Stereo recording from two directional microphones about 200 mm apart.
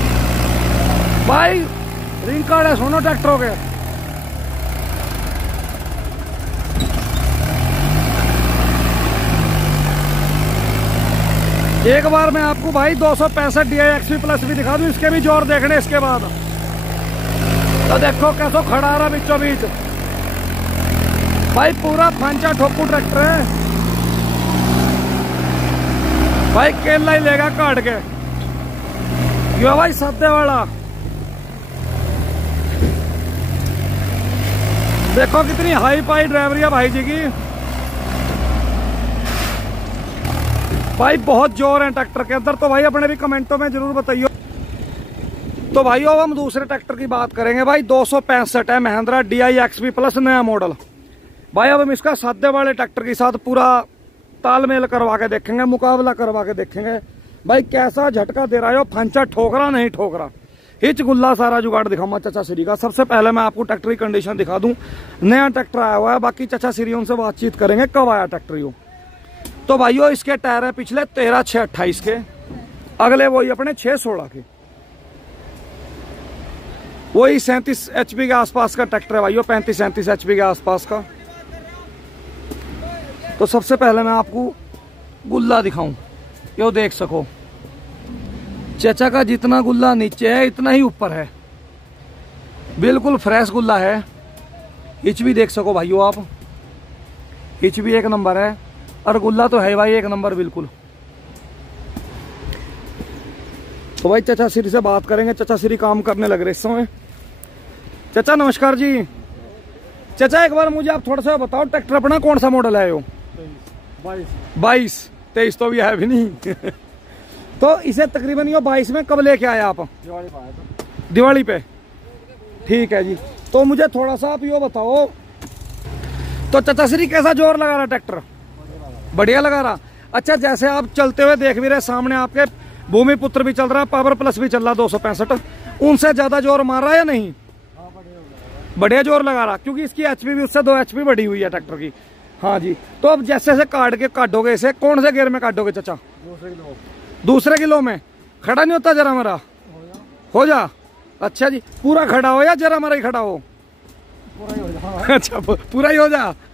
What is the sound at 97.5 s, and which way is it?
A man's voice, 10° left (ahead or behind).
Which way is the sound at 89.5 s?
Centre (ahead or behind).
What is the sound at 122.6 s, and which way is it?
Speech, 10° right (ahead or behind).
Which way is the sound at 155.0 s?
Centre (ahead or behind).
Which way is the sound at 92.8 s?
Centre (ahead or behind).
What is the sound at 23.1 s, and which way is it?
Speech, 10° left (ahead or behind).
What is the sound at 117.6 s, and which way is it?
Speech, 10° right (ahead or behind).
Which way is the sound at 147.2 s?
Centre (ahead or behind).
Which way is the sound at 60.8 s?
5° left (ahead or behind).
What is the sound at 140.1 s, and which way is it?
Speech, 10° left (ahead or behind).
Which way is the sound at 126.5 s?
Centre (ahead or behind).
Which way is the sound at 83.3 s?
Centre (ahead or behind).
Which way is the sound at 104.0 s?
20° left (ahead or behind).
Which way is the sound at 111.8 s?
5° right (ahead or behind).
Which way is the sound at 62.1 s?
20° left (ahead or behind).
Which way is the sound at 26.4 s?
Centre (ahead or behind).